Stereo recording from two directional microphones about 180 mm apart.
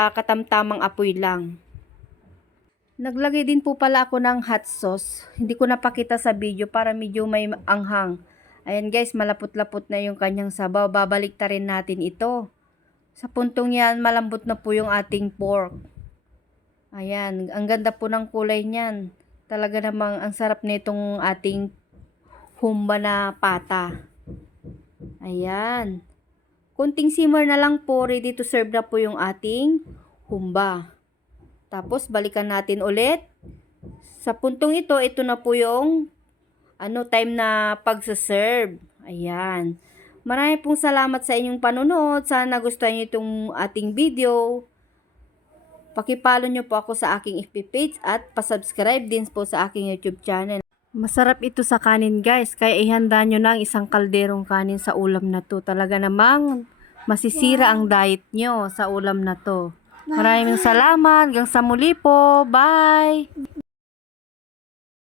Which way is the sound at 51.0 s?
45° left (ahead or behind).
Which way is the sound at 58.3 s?
25° left (ahead or behind).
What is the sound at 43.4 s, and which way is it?
Speech, 15° left (ahead or behind).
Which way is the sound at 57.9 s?
40° left (ahead or behind).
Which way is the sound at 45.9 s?
20° left (ahead or behind).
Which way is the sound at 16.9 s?
20° left (ahead or behind).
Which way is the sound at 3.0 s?
10° left (ahead or behind).